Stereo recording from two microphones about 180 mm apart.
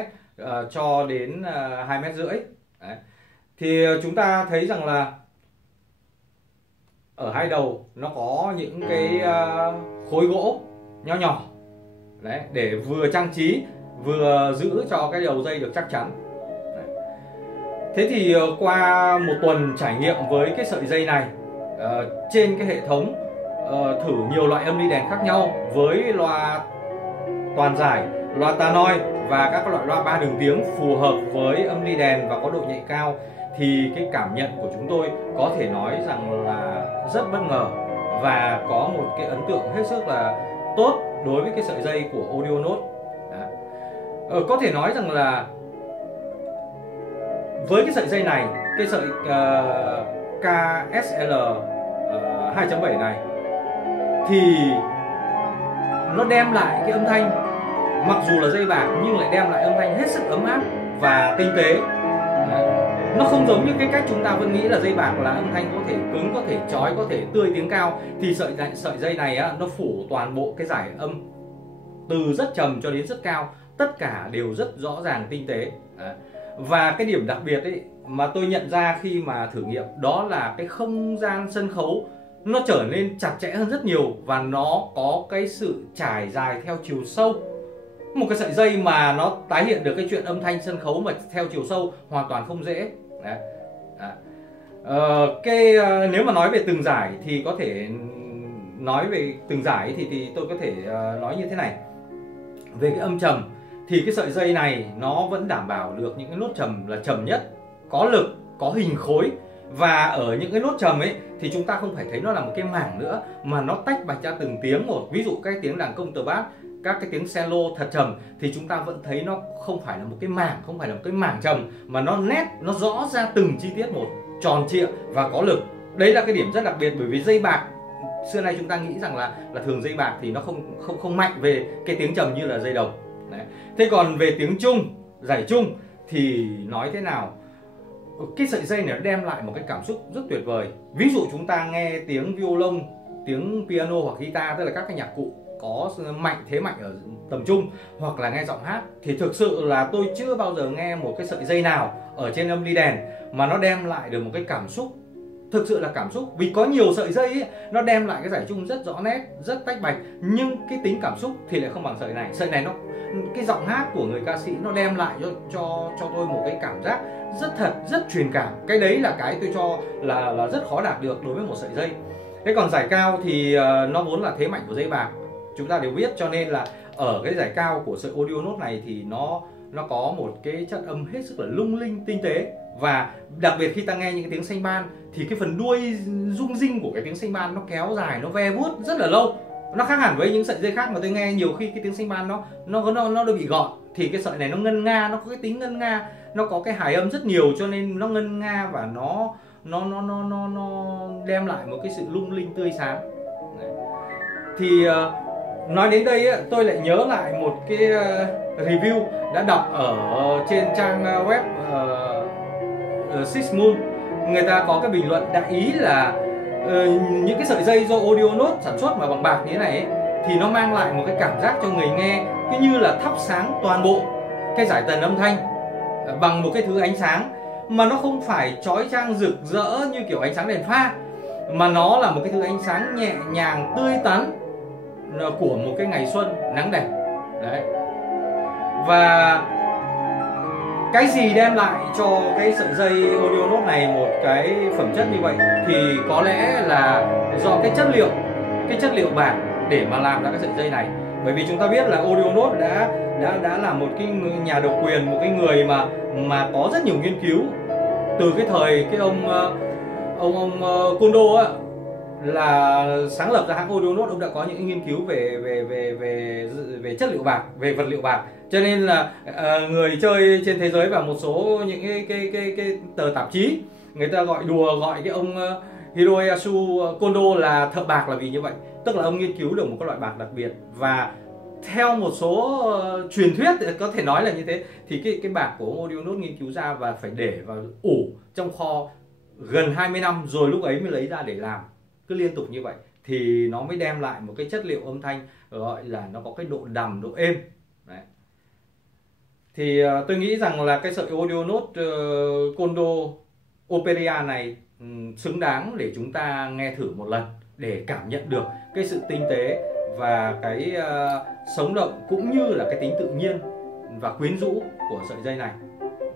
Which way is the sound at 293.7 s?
10° right (ahead or behind).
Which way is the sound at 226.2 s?
5° right (ahead or behind).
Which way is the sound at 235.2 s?
10° right (ahead or behind).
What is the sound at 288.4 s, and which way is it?
Speech, 10° right (ahead or behind).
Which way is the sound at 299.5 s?
10° right (ahead or behind).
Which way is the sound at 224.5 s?
5° right (ahead or behind).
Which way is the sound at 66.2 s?
10° right (ahead or behind).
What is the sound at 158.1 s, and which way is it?
Speech, 10° right (ahead or behind).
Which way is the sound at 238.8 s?
10° right (ahead or behind).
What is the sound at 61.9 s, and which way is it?
Music, 45° left (ahead or behind).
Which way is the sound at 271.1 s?
10° right (ahead or behind).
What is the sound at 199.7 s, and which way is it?
Music, 5° right (ahead or behind).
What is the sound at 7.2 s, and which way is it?
Speech, 10° right (ahead or behind).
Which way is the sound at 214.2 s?
10° right (ahead or behind).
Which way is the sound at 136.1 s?
10° right (ahead or behind).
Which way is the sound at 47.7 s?
10° right (ahead or behind).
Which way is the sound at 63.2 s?
10° right (ahead or behind).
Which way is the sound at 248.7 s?
10° right (ahead or behind).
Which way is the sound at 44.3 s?
10° right (ahead or behind).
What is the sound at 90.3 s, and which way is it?
Speech, 5° right (ahead or behind).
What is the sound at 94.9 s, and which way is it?
Speech, 10° right (ahead or behind).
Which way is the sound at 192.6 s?
10° right (ahead or behind).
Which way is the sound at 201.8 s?
5° right (ahead or behind).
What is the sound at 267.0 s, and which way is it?
Speech, 10° right (ahead or behind).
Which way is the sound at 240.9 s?
5° right (ahead or behind).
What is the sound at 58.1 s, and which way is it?
Speech, 10° right (ahead or behind).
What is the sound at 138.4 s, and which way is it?
Speech, 5° right (ahead or behind).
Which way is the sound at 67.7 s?
10° right (ahead or behind).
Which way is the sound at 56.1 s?
10° right (ahead or behind).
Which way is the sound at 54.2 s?
10° right (ahead or behind).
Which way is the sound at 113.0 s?
10° right (ahead or behind).